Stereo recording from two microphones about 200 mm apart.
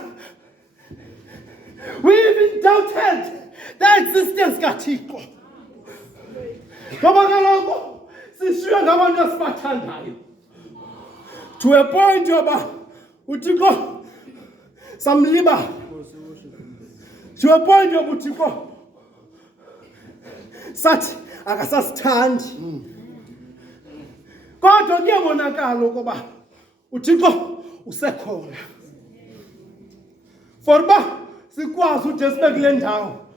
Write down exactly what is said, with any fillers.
We've been doubted the existence kaThixo. Ngoba kaloku sishiywe ngabantu asibathandayo. To a point yoba uThixo samliba. To a point yoba uThixo sathi akasasithandi. Kodwa kuyabonakala ukuba uThixo usekhona. For ba sikwazi uJesu bekule ndawo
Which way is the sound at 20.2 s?
15° left (ahead or behind).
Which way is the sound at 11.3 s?
10° left (ahead or behind).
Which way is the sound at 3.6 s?
5° left (ahead or behind).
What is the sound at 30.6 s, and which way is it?
A woman's voice, centre (ahead or behind).